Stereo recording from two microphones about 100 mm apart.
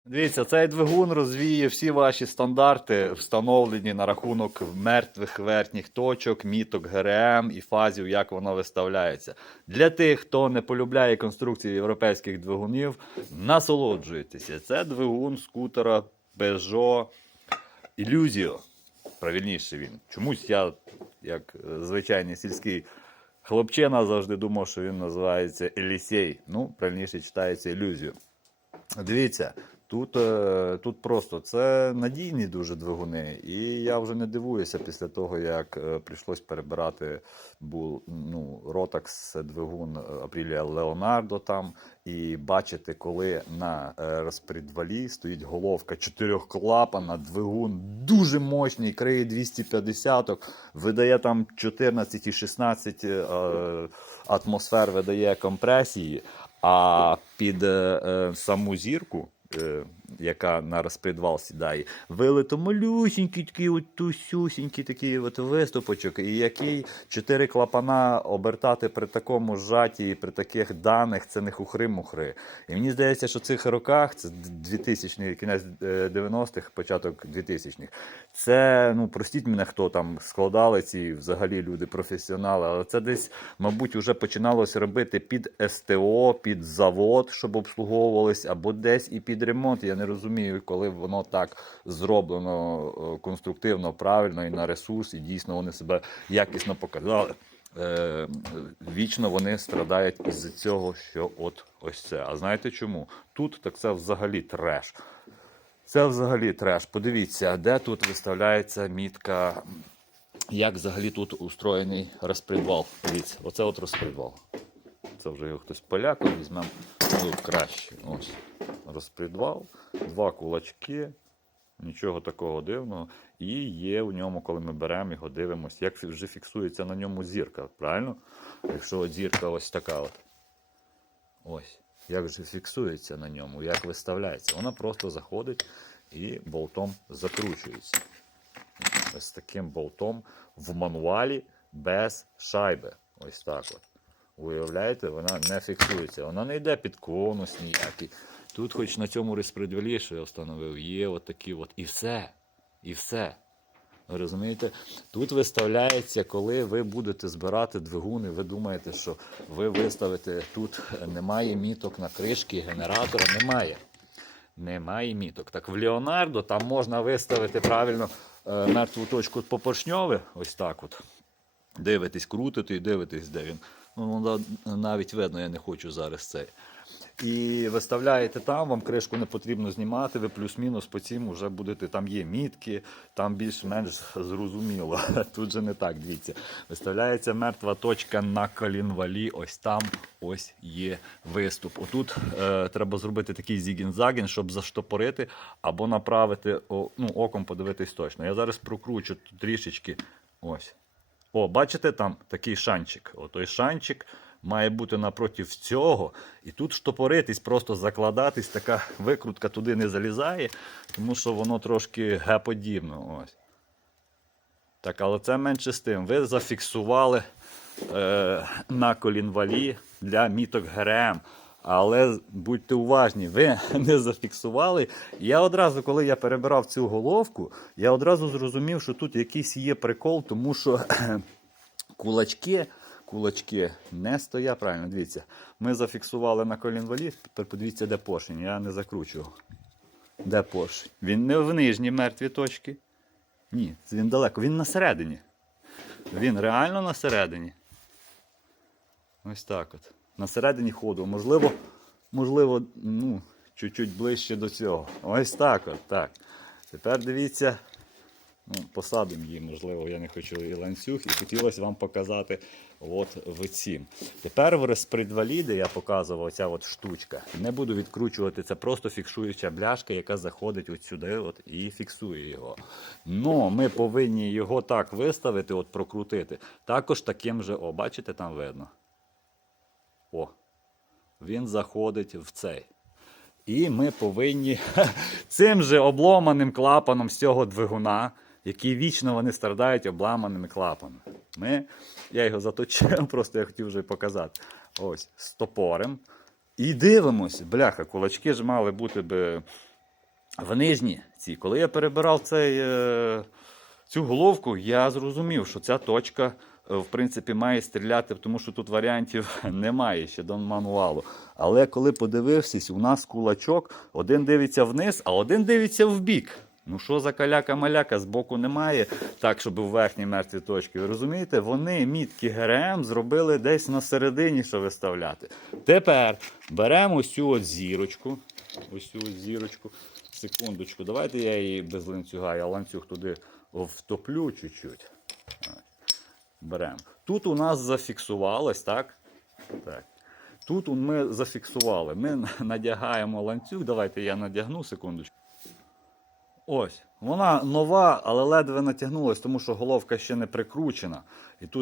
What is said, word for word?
Дивіться, цей двигун розвіє всі ваші стандарти, встановлені на рахунок мертвих верхніх точок, міток ге ер ем і фазів, як воно виставляється. Для тих, хто не полюбляє конструкції європейських двигунів, насолоджуйтеся. Це двигун скутера Peugeot Illusio. Правильніше він. Чомусь я, як звичайний сільський хлопчина, завжди думав, що він називається Елісей. Ну, правильніше читається Illusio. Дивіться. Тут, тут просто це надійні дуже двигуни, і я вже не дивуюся після того, як прийшлось перебирати був, ну, Rotax двигун Aprilia Leonardo там, і бачити, коли на розпредвалі стоїть головка чотирьохклапана, двигун дуже мощний, криє двісті п'ятдесят, видає там чотирнадцять і шістнадцять атмосфер, видає компресії, а під саму зірку, яка на розпредвал сідає, вилито малюсінький такий от тусюсінький такий от виступочок, і який чотири клапана обертати при такому зжаті і при таких даних, це не хухри-мухри. І мені здається, що в цих роках, це двохтисячні, кінець дев'яностих, початок двохтисячних, це, ну, простіть мене, хто там складали ці взагалі люди професіонали, але це десь, мабуть, вже починалося робити під ес те о, під завод, щоб обслуговувались, або десь і під ремонт. Я не розумію, коли воно так зроблено конструктивно, правильно і на ресурс, і дійсно вони себе якісно показали. Е, вічно вони страдають із-за цього, що от ось це. А знаєте чому? Тут так це взагалі треш. Це взагалі треш. Подивіться, де тут виставляється мітка, як взагалі тут устроєний розпредвал. Дивіться, оце от розпредвал. Це вже його хтось поляк, візьмемо, ну, краще. Ось. Розпредвал, два кулачки, нічого такого дивного. І є у ньому, коли ми беремо його, дивимося, як вже фіксується на ньому зірка, правильно? Якщо от зірка ось така от. Ось. Як же фіксується на ньому, як виставляється. Вона просто заходить і болтом закручується. Ось таким болтом в мануалі без шайби. Ось так от. Уявляєте, вона не фіксується. Вона не йде під конус ніякий. Тут хоч на цьому розпредвалі, що я встановив, є от такі от. І все. І все. Ви розумієте? Тут виставляється, коли ви будете збирати двигуни, ви думаєте, що ви виставите, тут немає міток на кришки генератора, немає. Немає міток. Так в Leonardo там можна виставити правильно е, мертву точку по поршньові, ось так от. Дивитесь, крутите і дивитесь, де він. Ну, навіть видно, я не хочу зараз цей. І виставляєте там, вам кришку не потрібно знімати, ви плюс-мінус по цим вже будете, там є мітки, там більш-менш зрозуміло. Тут же не так, дивіться. Виставляється мертва точка на колінвалі, ось там ось є виступ. Отут е, треба зробити такий зігін-загін, щоб заштопорити або направити, о, ну, оком подивитись точно. Я зараз прокручу тут трішечки. Ось. О, бачите, там такий шанчик. О, той шанчик має бути напроти цього. І тут штопоритись, просто закладатись, така викрутка туди не залізає, тому що воно трошки Г-подібно. Ось. Так, але це менше з тим. Ви зафіксували е, на колінвалі для міток ГРМ. Але будьте уважні, ви не зафіксували. Я одразу, коли я перебирав цю головку, я одразу зрозумів, що тут якийсь є прикол, тому що кулачки, кулачки не стоять правильно. Дивіться, ми зафіксували на колінвалі, тепер подивіться, де поршень, я не закручував. Де поршень? Він не в нижній мертвій точці. Ні, він далеко, він на середині. Він реально на середині. Ось так от. На середині ходу. Можливо, можливо, ну, чуть-чуть ближче до цього. Ось так от, так. Тепер дивіться, ну, посадимо її, можливо, я не хочу і ланцюг, і хотілося вам показати от в цім. Тепер в розпредвалі, де я показував оця от штучка, не буду відкручувати, це просто фіксуюча бляшка, яка заходить от сюди от, і фіксує його. Но ми повинні його так виставити, от прокрутити, також таким же, о, бачите, там видно. О, він заходить в цей. І ми повинні цим же обломаним клапаном з цього двигуна, який вічно вони страдають обламаними клапанами. Ми, я його заточив, просто я хотів вже показати. Ось, стопорим. І дивимося, бляха, кулачки ж мали бути б в нижній ці. Коли я перебирав цей, цю головку, я зрозумів, що ця точка в принципі, має стріляти, тому що тут варіантів немає ще до мануалу. Але коли подивився, у нас кулачок, один дивиться вниз, а один дивиться в бік. Ну що за каляка-маляка, збоку немає, так, щоб в верхній мертвій точці. Ви розумієте, вони мітки ГРМ зробили десь на середині, що виставляти. Тепер беремо ось цю от зірочку, ось цю от зірочку, секундочку, давайте я її без ланцюга, я ланцюг туди втоплю чуть-чуть. Беремо. Тут у нас зафіксувалось, так? Так. Тут ми зафіксували. Ми надягаємо ланцюг. Давайте я надягну, секундочку. Ось. Вона нова, але ледве натягнулась, тому що головка ще не прикручена. І тут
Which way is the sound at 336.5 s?
25° left (ahead or behind).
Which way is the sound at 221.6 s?
25° left (ahead or behind).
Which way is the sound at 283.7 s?
50° left (ahead or behind).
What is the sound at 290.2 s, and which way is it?
Speech, 30° left (ahead or behind).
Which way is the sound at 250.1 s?
25° left (ahead or behind).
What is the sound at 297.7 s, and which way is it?
Speech, 20° left (ahead or behind).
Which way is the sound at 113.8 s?
40° left (ahead or behind).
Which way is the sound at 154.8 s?
70° left (ahead or behind).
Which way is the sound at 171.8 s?
5° left (ahead or behind).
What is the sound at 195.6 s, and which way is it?
Speech, 20° right (ahead or behind).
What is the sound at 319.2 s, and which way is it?
Speech, 5° left (ahead or behind).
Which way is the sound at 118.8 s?
35° left (ahead or behind).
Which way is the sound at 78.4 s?
20° left (ahead or behind).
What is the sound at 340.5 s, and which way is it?
Speech, 20° left (ahead or behind).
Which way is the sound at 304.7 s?
20° left (ahead or behind).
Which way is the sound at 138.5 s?
25° left (ahead or behind).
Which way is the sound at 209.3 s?
Centre (ahead or behind).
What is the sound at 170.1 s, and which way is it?
Speech, 20° left (ahead or behind).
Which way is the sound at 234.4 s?
40° left (ahead or behind).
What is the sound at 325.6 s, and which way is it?
Speech, 70° left (ahead or behind).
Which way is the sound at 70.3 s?
35° left (ahead or behind).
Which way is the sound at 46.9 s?
40° left (ahead or behind).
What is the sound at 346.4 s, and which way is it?
Speech, 15° left (ahead or behind).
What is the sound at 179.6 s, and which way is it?
Speech, 15° left (ahead or behind).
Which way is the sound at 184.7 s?
30° left (ahead or behind).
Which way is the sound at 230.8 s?
25° left (ahead or behind).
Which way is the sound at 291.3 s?
40° left (ahead or behind).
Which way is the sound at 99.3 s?
35° left (ahead or behind).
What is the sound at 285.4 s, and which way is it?
Speech, 30° left (ahead or behind).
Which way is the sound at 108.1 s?
25° left (ahead or behind).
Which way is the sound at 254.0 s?
50° left (ahead or behind).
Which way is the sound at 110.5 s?
85° left.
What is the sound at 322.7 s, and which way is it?
Speech, 35° left (ahead or behind).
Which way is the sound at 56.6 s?
50° left (ahead or behind).